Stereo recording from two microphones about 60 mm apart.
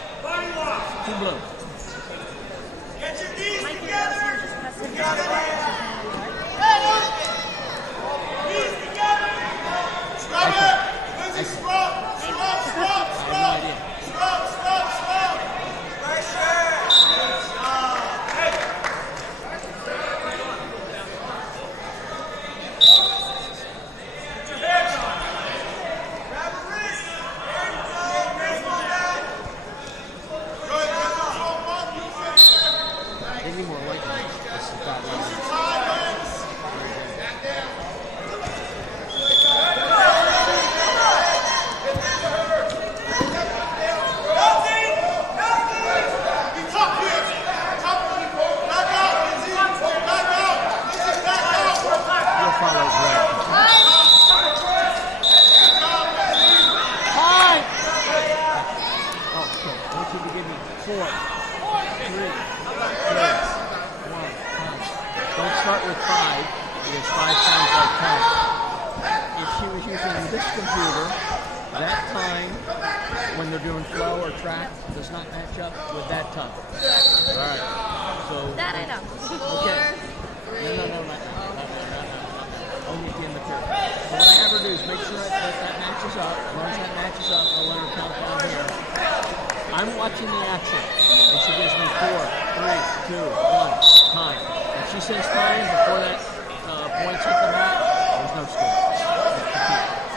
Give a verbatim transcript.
Two blows. Get your knees Mike together. You got it right. Knees together. Scrub it. Lindsay, scrub. Scrub, scrub, scrub. Scrub, scrub, scrub. Pressure. Hey. Put your hands on. Grab the wrist. There you go. Baseball bat. Good. Get the control bump. You finish there. Give me more like that. This is that one. Use your time, Lance. Back down. Start with five, because five sounds like ten. If she was using this computer, that time, when they're doing flow or track, does not match up with that time. Alright, so... That I know. Okay. No, no, no, not now. No, no, no, no, no. Only at the end of the period. So what I have her do is make sure that that matches up. As long as that matches up, I'll let her count down here. I'm watching the action, and she gives me four, three, two, one, time. If she says time before that uh, points hit the mat, there's no score.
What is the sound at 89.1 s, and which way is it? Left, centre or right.
Speech, left.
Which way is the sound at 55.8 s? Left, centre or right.
Centre.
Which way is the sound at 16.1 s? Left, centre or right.
Left.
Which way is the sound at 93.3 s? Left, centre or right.
Right.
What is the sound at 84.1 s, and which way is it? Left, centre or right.
Basketball bounce, left.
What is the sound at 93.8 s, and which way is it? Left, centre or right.
Basketball bounce, centre.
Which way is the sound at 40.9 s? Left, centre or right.
Left.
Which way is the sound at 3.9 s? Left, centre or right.
Centre.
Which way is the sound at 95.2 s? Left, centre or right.
Right.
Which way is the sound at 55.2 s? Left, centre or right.
Centre.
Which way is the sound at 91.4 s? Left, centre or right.
Left.